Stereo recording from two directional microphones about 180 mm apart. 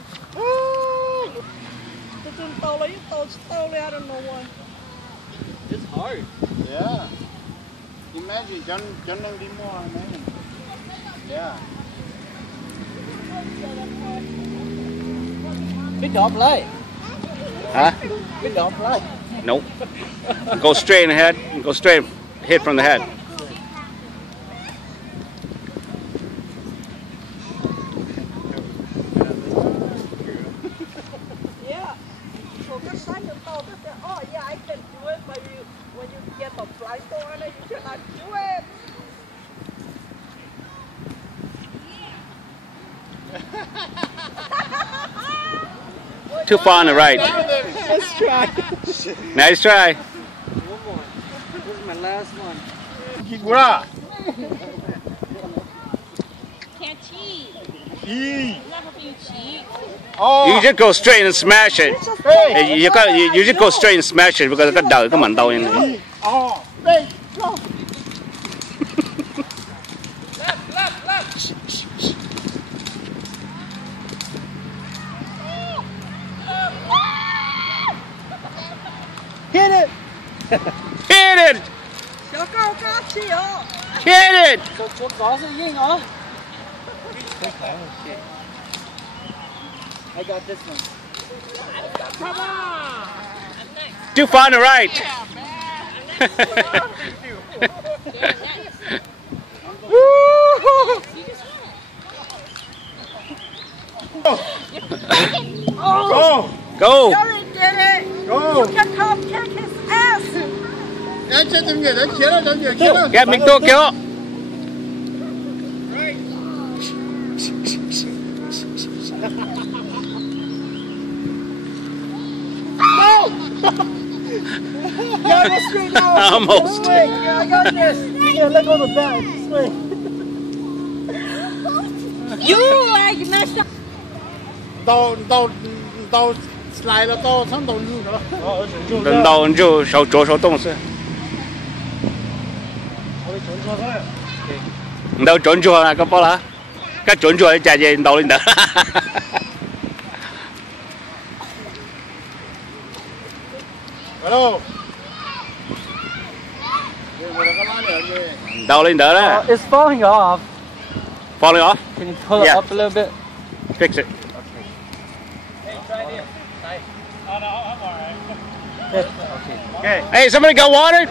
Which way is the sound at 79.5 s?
55° left (ahead or behind).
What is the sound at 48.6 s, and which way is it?
Speech, 15° left (ahead or behind).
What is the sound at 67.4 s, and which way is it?
Speech, centre (ahead or behind).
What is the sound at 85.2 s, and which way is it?
Speech, 30° left (ahead or behind).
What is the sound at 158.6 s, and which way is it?
Speech, 5° right (ahead or behind).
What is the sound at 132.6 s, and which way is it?
Speech, 60° left (ahead or behind).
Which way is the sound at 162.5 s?
Centre (ahead or behind).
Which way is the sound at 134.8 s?
45° left (ahead or behind).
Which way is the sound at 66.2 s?
15° right (ahead or behind).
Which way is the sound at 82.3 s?
15° left (ahead or behind).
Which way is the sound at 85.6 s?
30° left (ahead or behind).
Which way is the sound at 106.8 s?
Centre (ahead or behind).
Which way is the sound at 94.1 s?
5° right (ahead or behind).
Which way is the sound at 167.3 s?
35° left (ahead or behind).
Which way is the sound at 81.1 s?
Centre (ahead or behind).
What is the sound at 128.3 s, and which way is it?
Speech, 30° right (ahead or behind).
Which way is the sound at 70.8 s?
15° left (ahead or behind).